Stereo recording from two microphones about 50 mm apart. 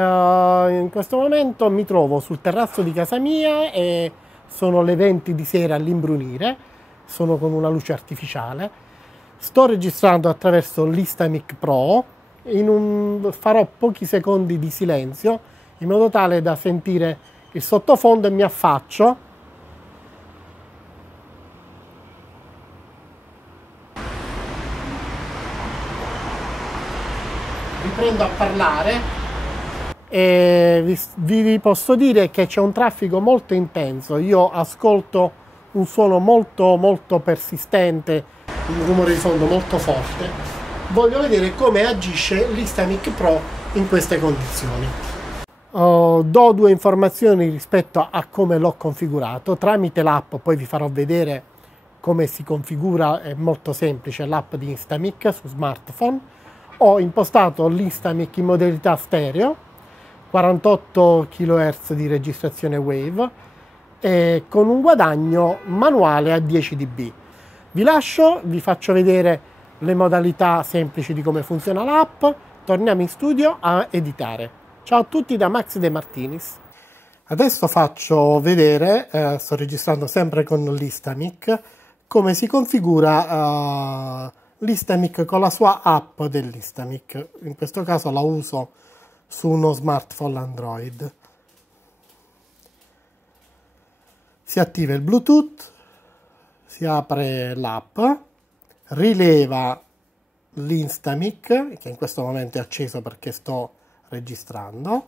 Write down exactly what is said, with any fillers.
In questo momento mi trovo sul terrazzo di casa mia e sono le venti di sera all'imbrunire, sono con una luce artificiale, sto registrando attraverso l'Istamic Pro, in un, farò pochi secondi di silenzio in modo tale da sentire il sottofondo e mi affaccio. Riprendo a parlare. E vi, vi posso dire che c'è un traffico molto intenso, io ascolto un suono molto molto persistente, un rumore di fondo molto forte. Voglio vedere come agisce l'Istamic Pro in queste condizioni. Uh, do due informazioni rispetto a come l'ho configurato tramite l'app, poi vi farò vedere come si configura, è molto semplice, l'app di Instamic su smartphone. Ho impostato l'Istamic in modalità stereo, quarantotto chilohertz di registrazione wave e con un guadagno manuale a dieci decibel. Vi lascio, vi faccio vedere le modalità semplici di come funziona l'app, torniamo in studio a editare. Ciao a tutti da Max De Martinis. Adesso faccio vedere, eh, sto registrando sempre con l'Istamic, come si configura eh, l'Istamic con la sua app dell'Istamic. In questo caso la uso su uno smartphone Android. Si attiva il Bluetooth, si apre l'app, rileva l'Istamic, che in questo momento è acceso perché sto registrando,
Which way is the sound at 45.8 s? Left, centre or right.
Centre.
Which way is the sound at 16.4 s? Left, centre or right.
Left.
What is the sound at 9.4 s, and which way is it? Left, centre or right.
Speech, centre.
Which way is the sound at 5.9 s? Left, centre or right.
Centre.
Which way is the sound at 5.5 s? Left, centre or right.
Centre.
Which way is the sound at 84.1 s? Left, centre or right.
Left.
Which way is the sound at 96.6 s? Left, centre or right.
Left.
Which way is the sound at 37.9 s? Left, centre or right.
Centre.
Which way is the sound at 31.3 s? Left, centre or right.
Centre.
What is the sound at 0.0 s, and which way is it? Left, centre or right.
Speech, centre.